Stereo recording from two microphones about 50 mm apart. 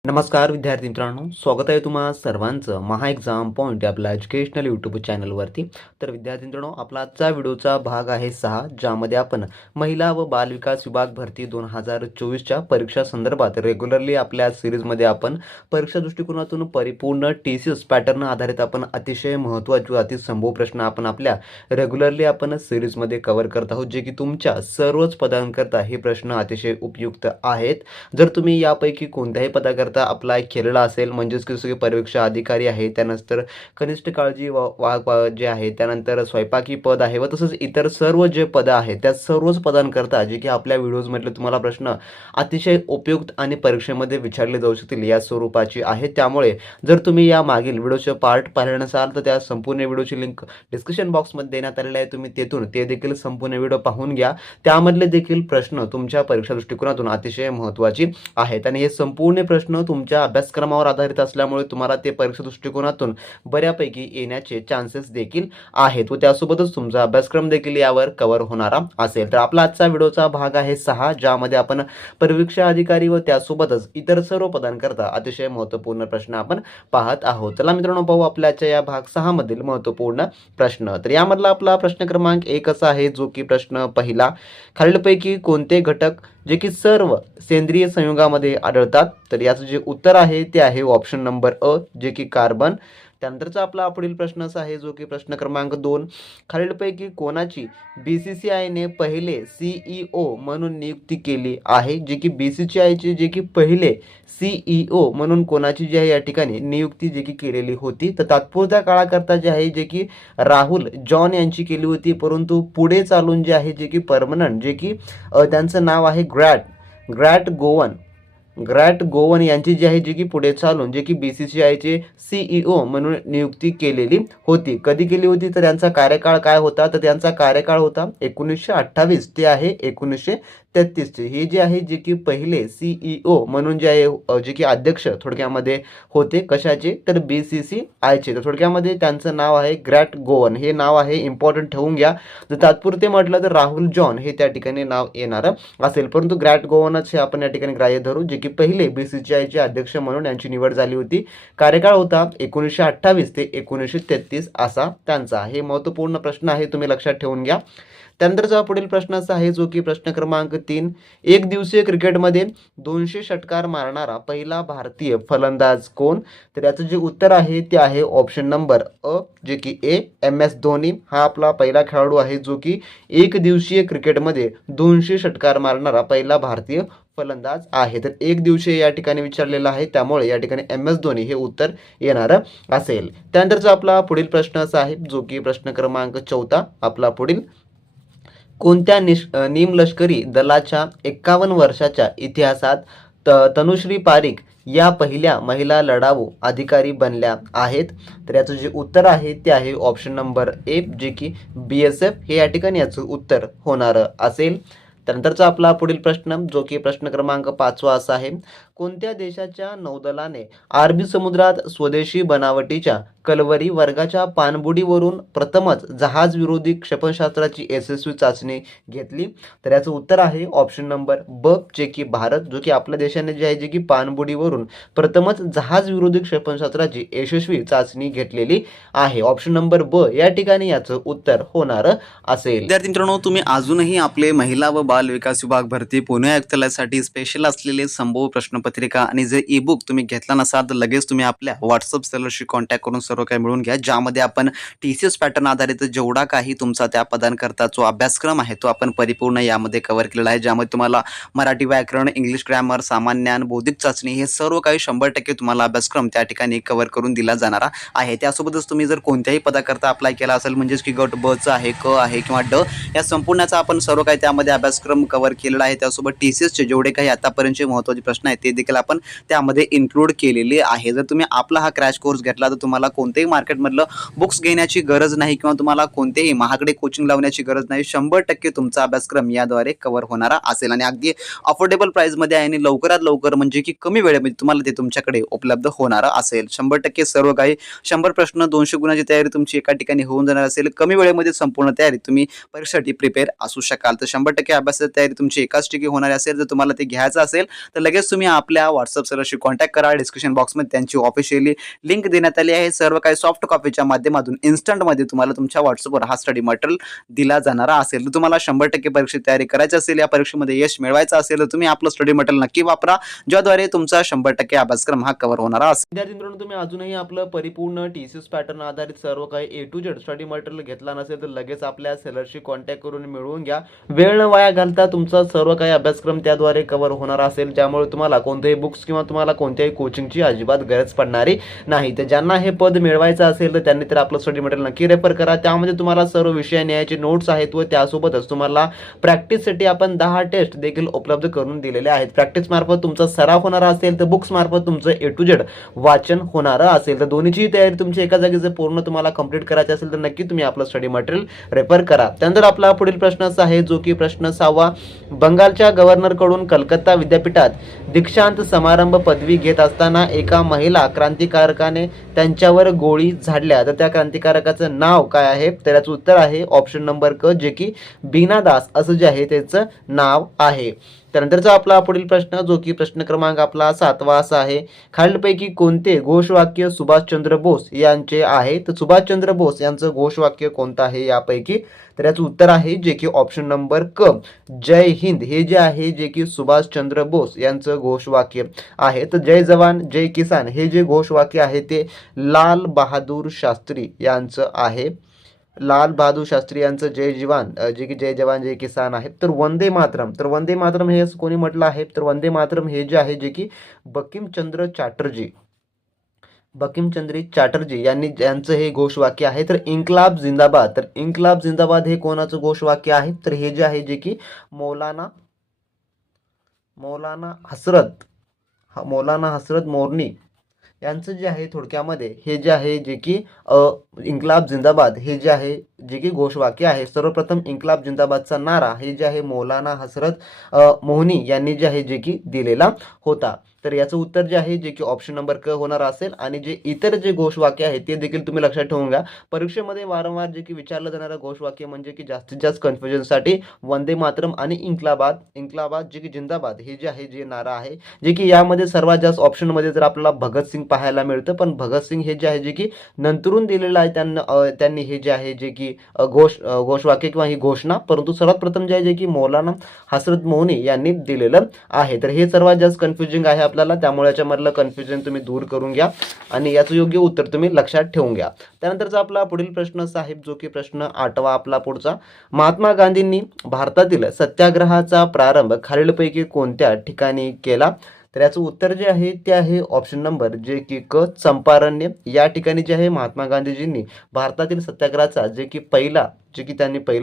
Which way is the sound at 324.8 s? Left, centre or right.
Left.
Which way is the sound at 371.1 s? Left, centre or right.
Centre.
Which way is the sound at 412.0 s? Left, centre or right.
Left.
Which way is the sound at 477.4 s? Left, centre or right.
Centre.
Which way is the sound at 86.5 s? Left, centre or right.
Left.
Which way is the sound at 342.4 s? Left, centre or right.
Left.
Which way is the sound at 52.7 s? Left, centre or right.
Left.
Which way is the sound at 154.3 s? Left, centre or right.
Centre.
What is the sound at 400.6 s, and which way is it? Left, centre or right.
Speech, left.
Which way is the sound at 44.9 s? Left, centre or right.
Left.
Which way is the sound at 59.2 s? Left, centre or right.
Left.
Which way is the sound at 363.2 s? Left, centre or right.
Centre.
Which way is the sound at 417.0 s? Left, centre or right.
Left.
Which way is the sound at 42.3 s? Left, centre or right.
Left.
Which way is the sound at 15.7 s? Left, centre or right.
Left.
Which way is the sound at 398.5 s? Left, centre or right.
Left.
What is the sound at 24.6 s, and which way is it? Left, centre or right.
Speech, left.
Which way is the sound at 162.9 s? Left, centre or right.
Centre.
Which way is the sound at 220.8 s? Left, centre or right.
Left.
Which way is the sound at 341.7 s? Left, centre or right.
Left.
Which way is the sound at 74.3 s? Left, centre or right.
Left.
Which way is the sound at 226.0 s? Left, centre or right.
Left.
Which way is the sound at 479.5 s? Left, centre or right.
Left.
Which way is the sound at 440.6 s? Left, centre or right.
Left.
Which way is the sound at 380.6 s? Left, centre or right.
Left.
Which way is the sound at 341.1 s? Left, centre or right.
Left.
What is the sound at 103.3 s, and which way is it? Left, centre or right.
Speech, left.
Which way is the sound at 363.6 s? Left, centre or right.
Left.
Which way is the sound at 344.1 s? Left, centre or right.
Left.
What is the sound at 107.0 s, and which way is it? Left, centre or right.
Speech, left.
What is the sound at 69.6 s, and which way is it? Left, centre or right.
Speech, left.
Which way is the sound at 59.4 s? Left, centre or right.
Left.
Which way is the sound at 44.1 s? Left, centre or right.
Left.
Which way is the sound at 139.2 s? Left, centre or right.
Left.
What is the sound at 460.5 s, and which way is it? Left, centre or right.
Speech, left.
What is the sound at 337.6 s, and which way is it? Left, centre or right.
Speech, left.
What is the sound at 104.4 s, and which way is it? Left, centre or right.
Speech, left.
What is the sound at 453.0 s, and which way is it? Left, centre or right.
Speech, left.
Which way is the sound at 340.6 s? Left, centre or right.
Centre.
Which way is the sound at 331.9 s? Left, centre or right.
Centre.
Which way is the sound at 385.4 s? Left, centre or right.
Left.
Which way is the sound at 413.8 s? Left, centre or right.
Left.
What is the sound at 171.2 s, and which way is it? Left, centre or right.
Speech, centre.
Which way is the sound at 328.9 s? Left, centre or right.
Centre.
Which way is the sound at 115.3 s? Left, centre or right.
Left.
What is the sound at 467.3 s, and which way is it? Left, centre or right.
Speech, centre.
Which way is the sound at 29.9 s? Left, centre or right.
Centre.